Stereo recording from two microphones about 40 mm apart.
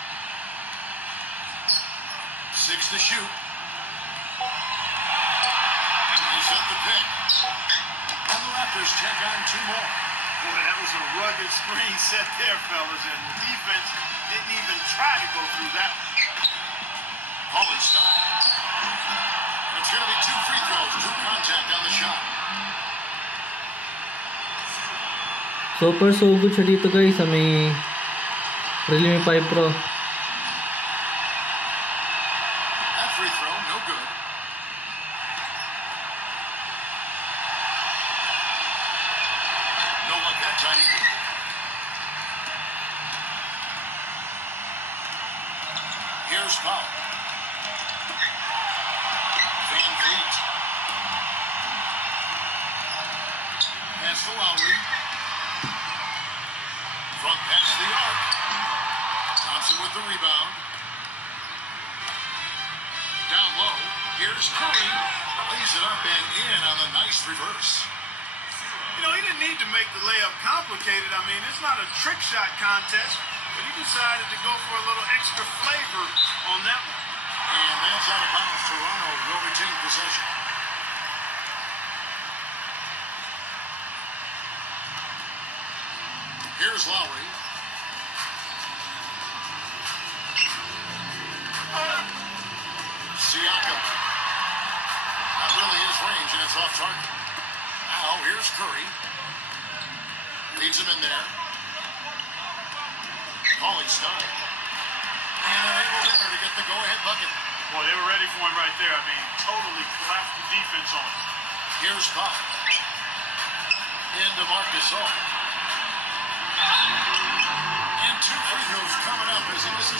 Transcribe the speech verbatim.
Six to shoot. He's up the pick. And the Raptors check on two more. Boy, that was a rugged screen set there, fellas, and the defense didn't even try to go through that one. Holland style. It's going to be two free throws, two contact on the shot. Super so good siya dito guys sa may Realme five Pro. That free throw, no good. No luck that time either. Here's Powell. Van Vliet. Pass to Lowry. Front pass the arc. Thompson with the rebound. Down low. Here's Curry. Lays it up and in on the nice reverse. You know, he didn't need to make the layup complicated. I mean, it's not a trick shot contest, but he decided to go for a little extra flavor on that one. And that's out of bounds. Toronto will retain possession. Here's Lowry. Siakam. Not really his range, and it's off target. Now, here's Curry. Leads him in there. Calling style. And unable there to get the go-ahead bucket. Well, they were ready for him right there. I mean, totally collapsed the defense on him. Here's Bob. Into Marc Gasol. And two free throws coming up as he misses.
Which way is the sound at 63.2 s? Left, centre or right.
Right.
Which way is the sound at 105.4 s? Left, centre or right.
Right.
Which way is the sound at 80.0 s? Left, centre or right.
Right.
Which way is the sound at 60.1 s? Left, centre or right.
Right.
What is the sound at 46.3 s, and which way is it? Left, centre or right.
A man's voice, right.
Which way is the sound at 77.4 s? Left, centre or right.
Right.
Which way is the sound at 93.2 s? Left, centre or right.
Right.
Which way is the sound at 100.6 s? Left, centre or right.
Right.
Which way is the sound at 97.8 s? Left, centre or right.
Right.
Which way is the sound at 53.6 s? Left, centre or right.
Right.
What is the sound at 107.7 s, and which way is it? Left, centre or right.
Speech, right.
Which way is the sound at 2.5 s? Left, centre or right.
Right.